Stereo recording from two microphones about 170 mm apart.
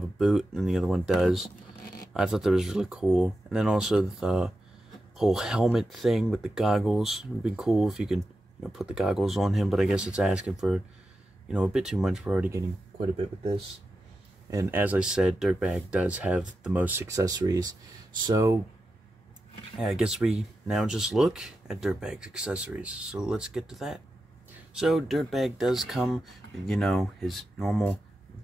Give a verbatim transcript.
a boot and the other one does. I thought that was really cool. And then also the whole helmet thing with the goggles. It would be cool if you could, you know, put the goggles on him, but I guess it's asking for, you know, a bit too much. We're already getting quite a bit with this. And as I said, Dirtbag does have the most accessories. So yeah, I guess we now just look at Dirtbag's accessories. So let's get to that. So Dirtbag does come, you know, his normal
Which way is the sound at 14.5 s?
15° right (ahead or behind).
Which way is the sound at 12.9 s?
35° right (ahead or behind).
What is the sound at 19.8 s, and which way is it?
Speech, 5° right (ahead or behind).